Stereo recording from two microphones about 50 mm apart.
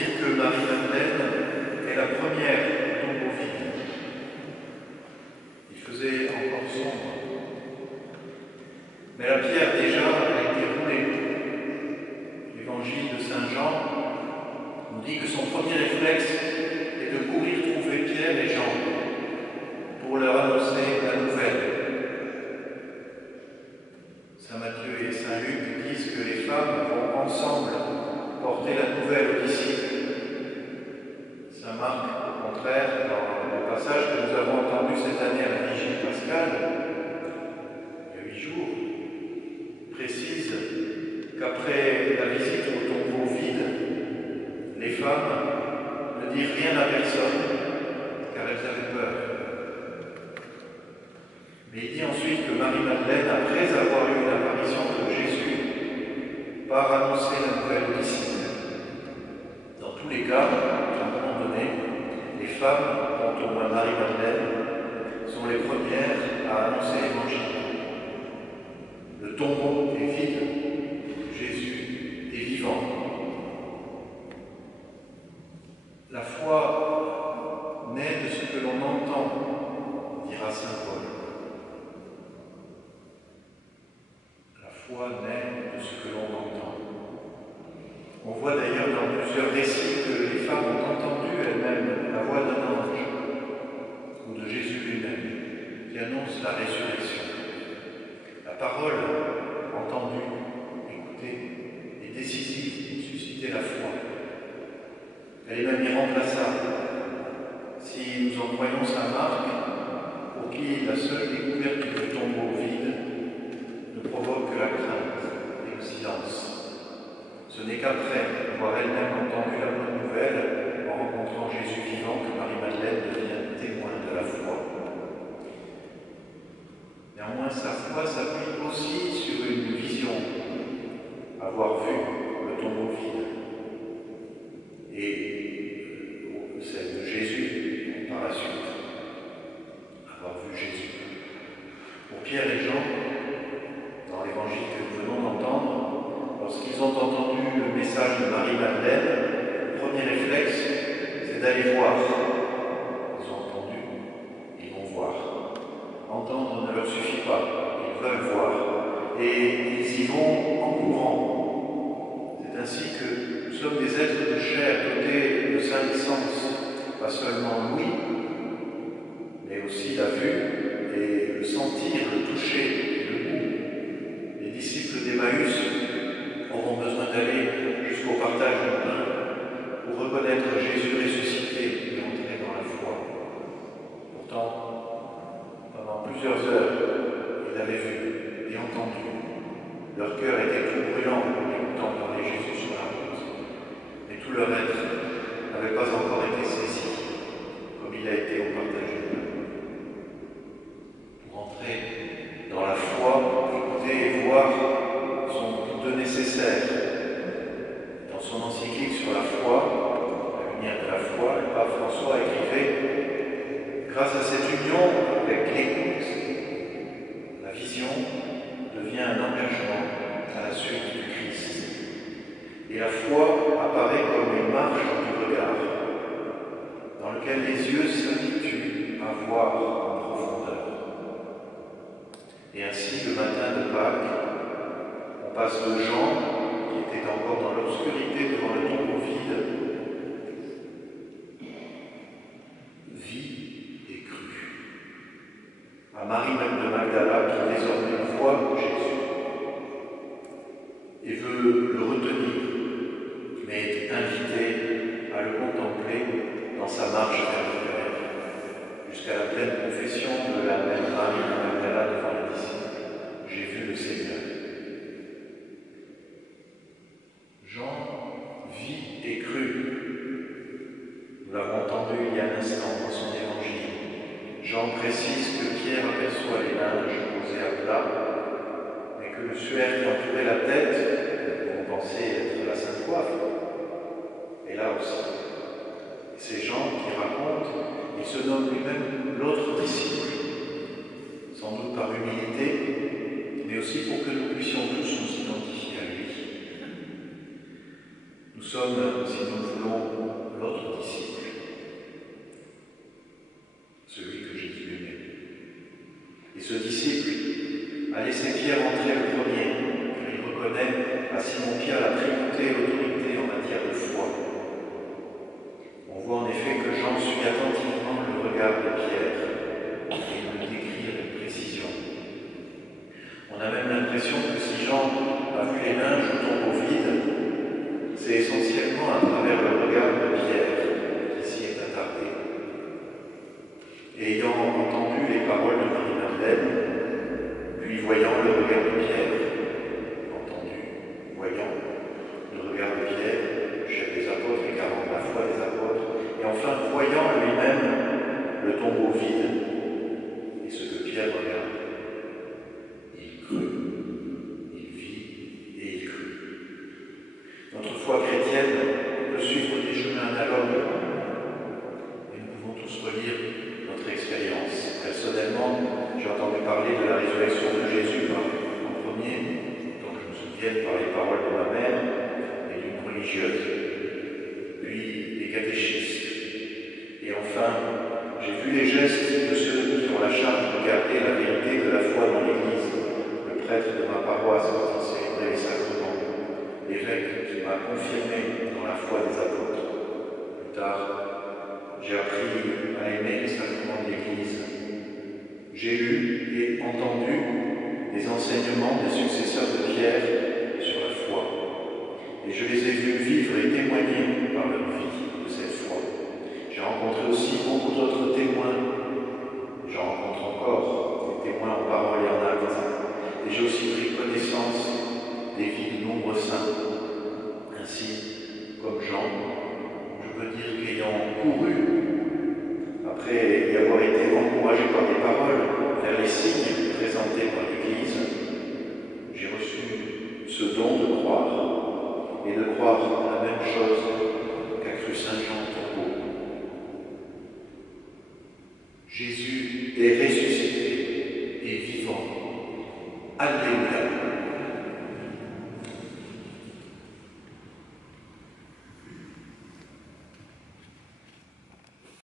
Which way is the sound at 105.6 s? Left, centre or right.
Centre.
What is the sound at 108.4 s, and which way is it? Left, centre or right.
A man's voice, centre.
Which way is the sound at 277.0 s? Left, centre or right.
Centre.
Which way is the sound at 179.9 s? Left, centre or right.
Centre.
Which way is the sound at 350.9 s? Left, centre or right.
Centre.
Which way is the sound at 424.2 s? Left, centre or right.
Centre.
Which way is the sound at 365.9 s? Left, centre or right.
Left.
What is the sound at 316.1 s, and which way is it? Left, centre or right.
A man's voice, centre.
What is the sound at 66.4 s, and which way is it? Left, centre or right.
A man's voice, centre.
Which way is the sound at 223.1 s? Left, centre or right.
Centre.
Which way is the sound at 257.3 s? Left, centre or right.
Centre.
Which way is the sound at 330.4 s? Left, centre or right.
Centre.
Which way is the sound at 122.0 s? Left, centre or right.
Centre.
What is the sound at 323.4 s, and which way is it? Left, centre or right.
A man's voice, centre.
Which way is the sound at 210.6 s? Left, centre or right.
Centre.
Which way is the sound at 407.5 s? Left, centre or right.
Centre.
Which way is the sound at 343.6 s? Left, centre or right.
Centre.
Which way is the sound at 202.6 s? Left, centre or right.
Left.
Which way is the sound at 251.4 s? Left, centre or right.
Centre.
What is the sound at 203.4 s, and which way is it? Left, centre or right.
Chant, centre.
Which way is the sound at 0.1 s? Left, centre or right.
Centre.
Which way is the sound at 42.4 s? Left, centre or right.
Centre.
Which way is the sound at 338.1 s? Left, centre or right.
Centre.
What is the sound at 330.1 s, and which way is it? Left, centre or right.
A man's voice, left.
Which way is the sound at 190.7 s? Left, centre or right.
Centre.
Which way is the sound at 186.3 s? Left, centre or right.
Centre.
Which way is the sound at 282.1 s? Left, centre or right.
Centre.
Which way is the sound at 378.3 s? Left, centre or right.
Centre.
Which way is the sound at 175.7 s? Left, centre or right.
Centre.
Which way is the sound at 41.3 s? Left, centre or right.
Centre.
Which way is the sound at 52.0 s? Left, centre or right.
Centre.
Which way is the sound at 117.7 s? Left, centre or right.
Centre.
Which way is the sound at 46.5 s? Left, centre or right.
Left.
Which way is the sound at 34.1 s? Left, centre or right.
Centre.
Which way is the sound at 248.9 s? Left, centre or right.
Centre.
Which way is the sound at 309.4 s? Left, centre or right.
Centre.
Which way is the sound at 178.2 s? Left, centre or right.
Centre.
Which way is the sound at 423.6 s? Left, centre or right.
Centre.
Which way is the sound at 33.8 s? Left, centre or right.
Centre.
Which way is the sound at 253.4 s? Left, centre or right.
Centre.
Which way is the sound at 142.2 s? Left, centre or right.
Centre.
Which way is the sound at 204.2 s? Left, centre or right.
Centre.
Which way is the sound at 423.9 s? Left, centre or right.
Left.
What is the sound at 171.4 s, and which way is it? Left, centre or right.
A man's voice, left.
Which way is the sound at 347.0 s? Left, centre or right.
Centre.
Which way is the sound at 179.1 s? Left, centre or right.
Centre.